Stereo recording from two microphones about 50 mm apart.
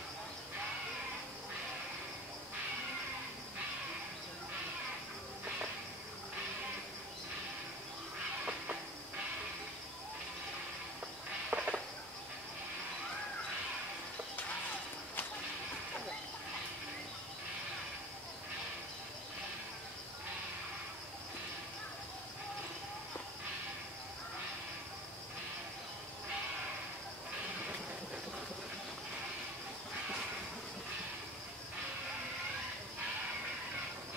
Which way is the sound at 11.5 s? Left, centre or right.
Right.